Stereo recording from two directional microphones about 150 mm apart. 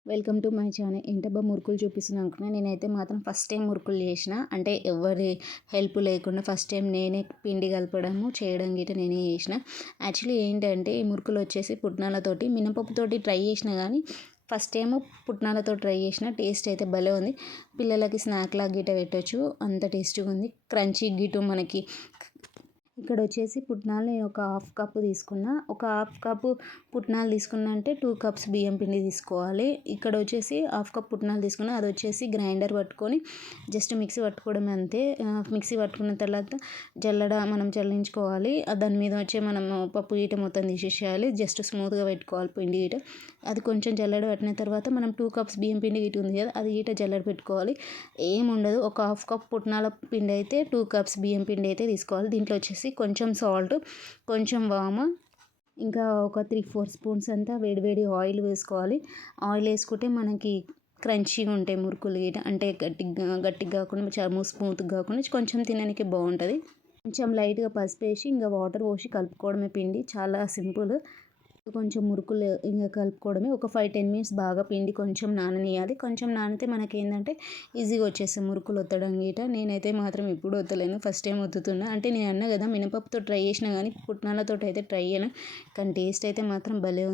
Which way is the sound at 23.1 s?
15° left (ahead or behind).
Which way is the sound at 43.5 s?
20° left (ahead or behind).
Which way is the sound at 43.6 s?
15° left (ahead or behind).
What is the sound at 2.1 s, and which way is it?
A woman's voice, 20° left (ahead or behind).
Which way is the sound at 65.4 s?
15° left (ahead or behind).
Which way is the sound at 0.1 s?
10° left (ahead or behind).